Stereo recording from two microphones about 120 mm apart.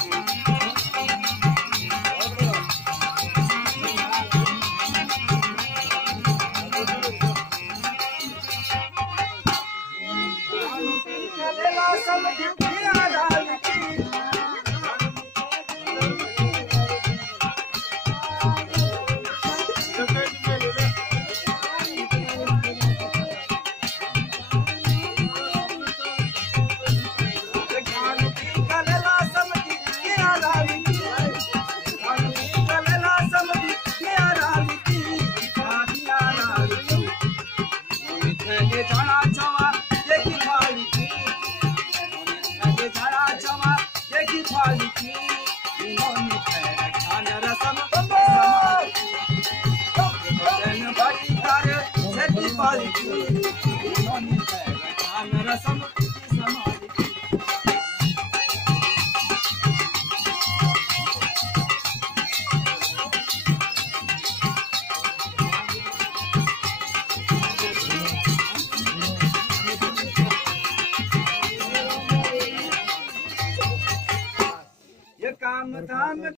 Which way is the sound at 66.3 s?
20° right (ahead or behind).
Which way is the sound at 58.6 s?
20° right (ahead or behind).